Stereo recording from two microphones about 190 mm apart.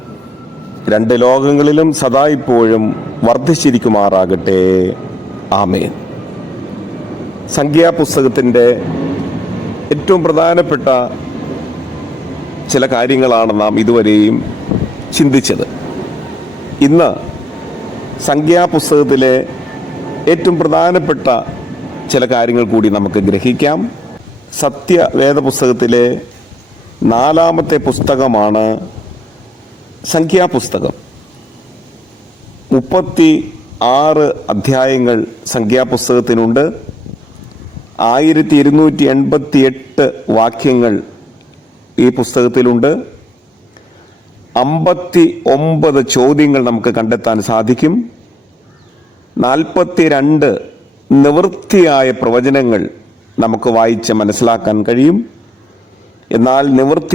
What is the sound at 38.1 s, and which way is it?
A man's voice, 20° left (ahead or behind).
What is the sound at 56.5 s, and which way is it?
A man's voice, 20° left (ahead or behind).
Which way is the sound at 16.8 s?
20° left (ahead or behind).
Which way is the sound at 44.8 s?
15° left (ahead or behind).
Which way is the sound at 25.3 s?
20° left (ahead or behind).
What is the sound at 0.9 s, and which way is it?
A man's voice, 20° left (ahead or behind).